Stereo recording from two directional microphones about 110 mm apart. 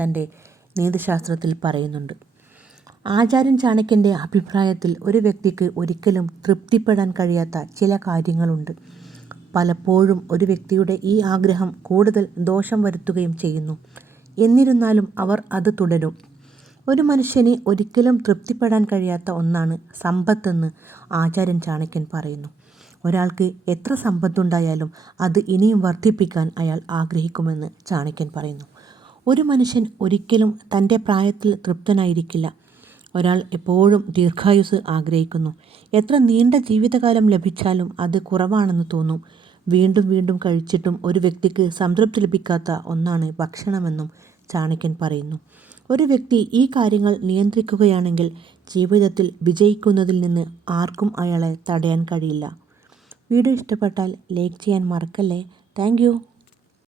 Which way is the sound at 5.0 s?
25° right (ahead or behind).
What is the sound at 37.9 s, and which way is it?
A woman's voice, 45° right (ahead or behind).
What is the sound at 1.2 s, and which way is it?
Speech, 40° right (ahead or behind).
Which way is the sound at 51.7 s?
45° right (ahead or behind).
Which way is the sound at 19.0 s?
20° right (ahead or behind).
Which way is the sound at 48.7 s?
35° right (ahead or behind).